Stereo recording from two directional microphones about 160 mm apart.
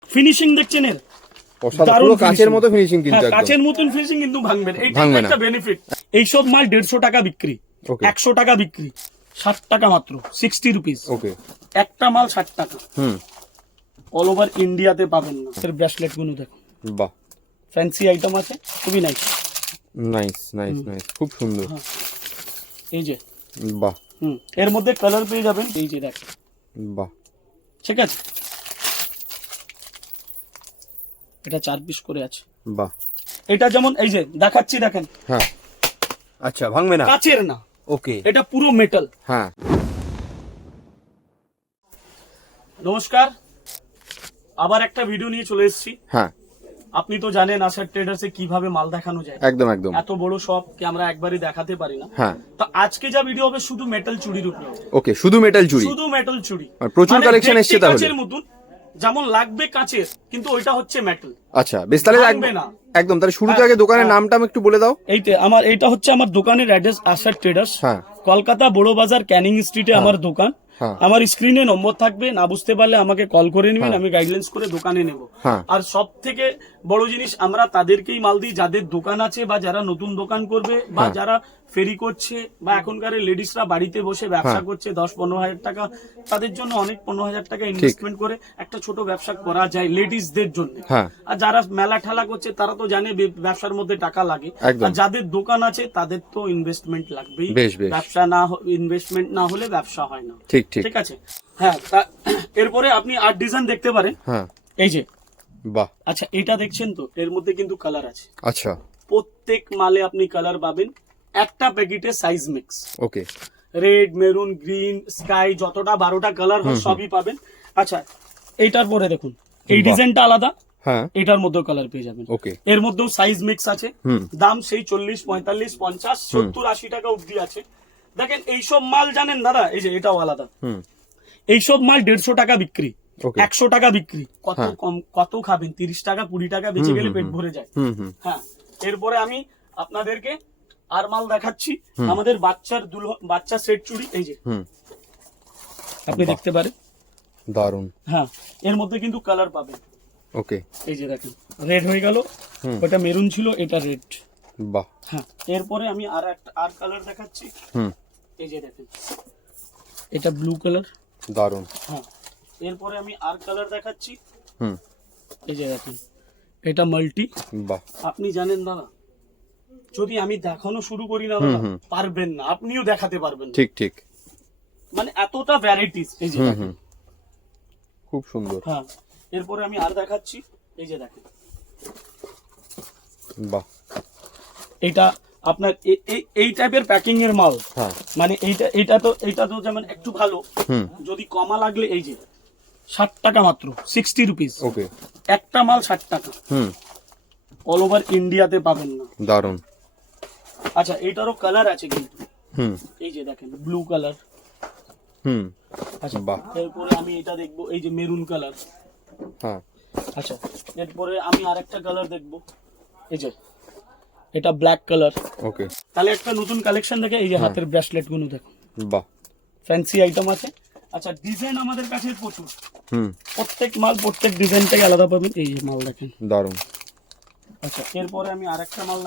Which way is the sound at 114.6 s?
20° left (ahead or behind).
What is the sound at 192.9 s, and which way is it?
Speech, 40° left (ahead or behind).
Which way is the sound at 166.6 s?
80° left.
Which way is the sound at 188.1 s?
55° left (ahead or behind).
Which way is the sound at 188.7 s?
35° left (ahead or behind).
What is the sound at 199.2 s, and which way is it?
Speech, 10° left (ahead or behind).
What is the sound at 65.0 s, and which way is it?
Speech, 45° left (ahead or behind).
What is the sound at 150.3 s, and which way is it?
Speech, 5° left (ahead or behind).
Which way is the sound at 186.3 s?
10° left (ahead or behind).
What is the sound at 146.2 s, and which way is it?
Speech, 90° left.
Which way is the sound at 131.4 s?
55° left (ahead or behind).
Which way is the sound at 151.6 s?
65° left (ahead or behind).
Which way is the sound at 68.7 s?
50° left (ahead or behind).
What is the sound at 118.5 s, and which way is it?
Speech, 30° left (ahead or behind).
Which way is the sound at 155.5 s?
35° left (ahead or behind).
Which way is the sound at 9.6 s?
50° left (ahead or behind).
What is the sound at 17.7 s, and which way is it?
Speech, 55° left (ahead or behind).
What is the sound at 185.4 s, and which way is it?
Speech, 25° left (ahead or behind).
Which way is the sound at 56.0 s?
20° left (ahead or behind).